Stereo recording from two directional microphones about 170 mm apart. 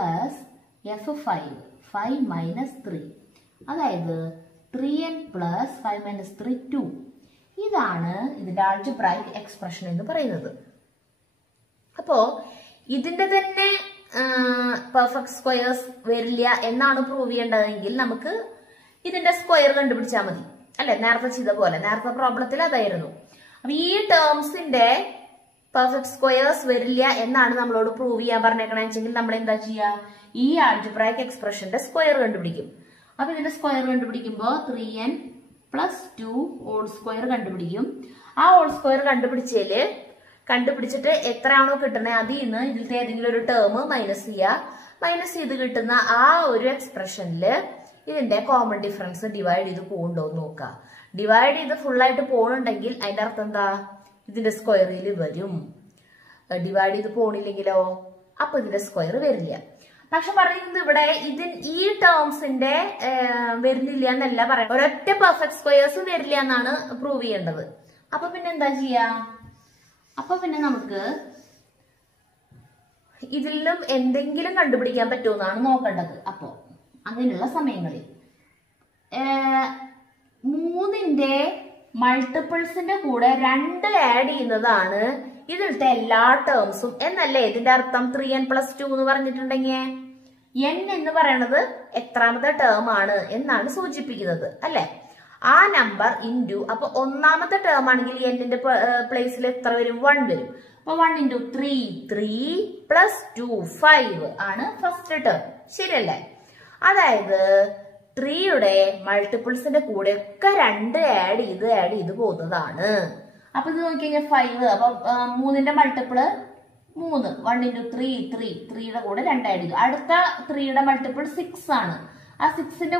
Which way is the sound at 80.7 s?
5° left (ahead or behind).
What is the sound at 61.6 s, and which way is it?
A woman's voice, 15° left (ahead or behind).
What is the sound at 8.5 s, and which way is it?
A woman's voice, 10° left (ahead or behind).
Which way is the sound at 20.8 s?
15° left (ahead or behind).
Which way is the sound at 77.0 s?
Centre (ahead or behind).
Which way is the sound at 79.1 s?
5° left (ahead or behind).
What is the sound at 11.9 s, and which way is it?
A woman's voice, 10° left (ahead or behind).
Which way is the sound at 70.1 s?
5° left (ahead or behind).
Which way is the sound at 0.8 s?
10° left (ahead or behind).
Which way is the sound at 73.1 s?
15° left (ahead or behind).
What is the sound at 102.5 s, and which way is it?
A woman's voice, 15° left (ahead or behind).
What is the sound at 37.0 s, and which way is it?
A woman's voice, 5° left (ahead or behind).